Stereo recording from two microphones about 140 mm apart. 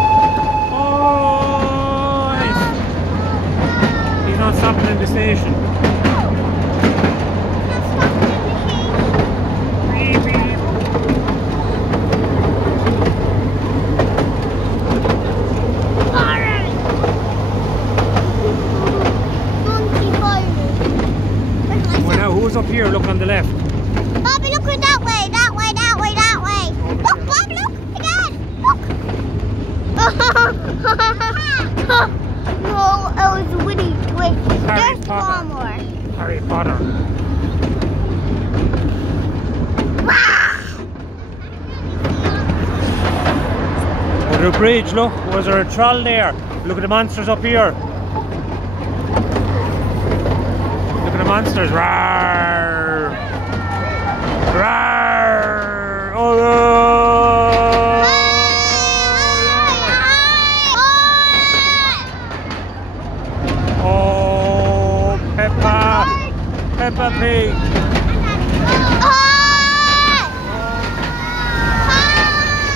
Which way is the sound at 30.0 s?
5° right (ahead or behind).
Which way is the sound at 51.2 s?
15° right (ahead or behind).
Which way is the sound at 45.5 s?
20° right (ahead or behind).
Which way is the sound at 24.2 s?
20° right (ahead or behind).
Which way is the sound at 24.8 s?
5° right (ahead or behind).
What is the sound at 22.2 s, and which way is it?
Speech, 25° right (ahead or behind).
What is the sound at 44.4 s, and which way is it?
Speech, 10° right (ahead or behind).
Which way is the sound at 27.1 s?
20° right (ahead or behind).